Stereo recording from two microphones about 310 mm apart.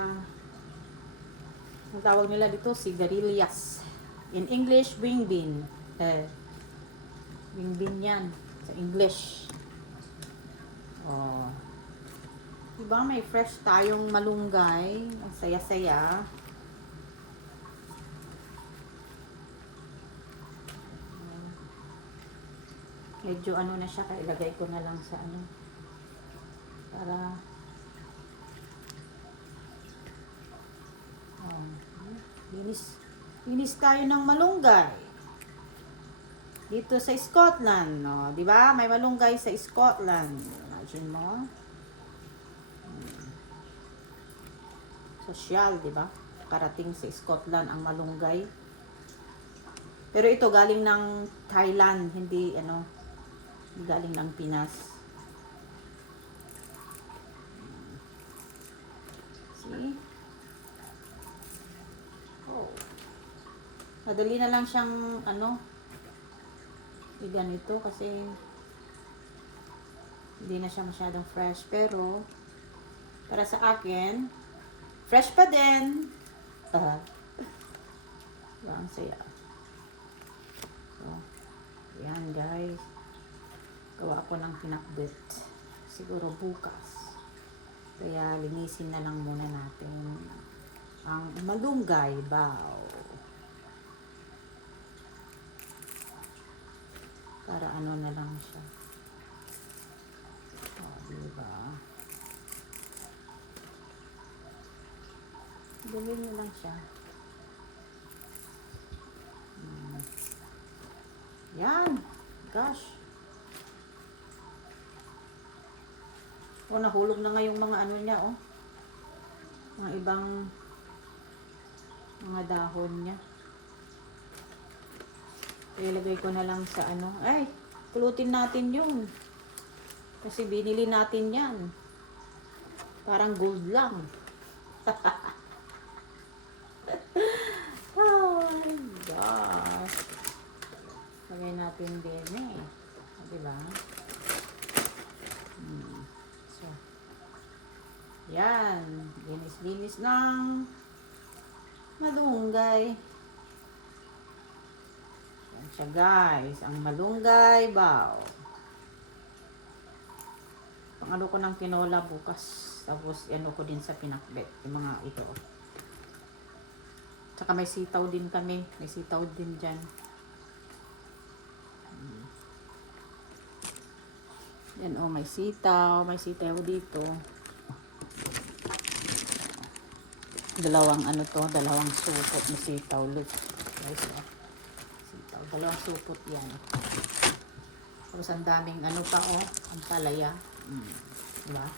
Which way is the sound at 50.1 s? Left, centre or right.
Right.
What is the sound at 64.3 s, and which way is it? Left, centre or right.
A woman's voice, right.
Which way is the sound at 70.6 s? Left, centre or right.
Right.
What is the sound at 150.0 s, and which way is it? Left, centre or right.
Female singing, right.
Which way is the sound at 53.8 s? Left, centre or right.
Right.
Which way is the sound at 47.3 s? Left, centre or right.
Right.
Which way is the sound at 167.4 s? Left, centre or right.
Right.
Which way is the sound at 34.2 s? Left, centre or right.
Right.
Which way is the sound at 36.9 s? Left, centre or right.
Right.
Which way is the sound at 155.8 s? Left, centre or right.
Right.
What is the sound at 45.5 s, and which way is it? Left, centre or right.
A woman's voice, right.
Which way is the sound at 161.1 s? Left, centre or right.
Right.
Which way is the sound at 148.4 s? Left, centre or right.
Right.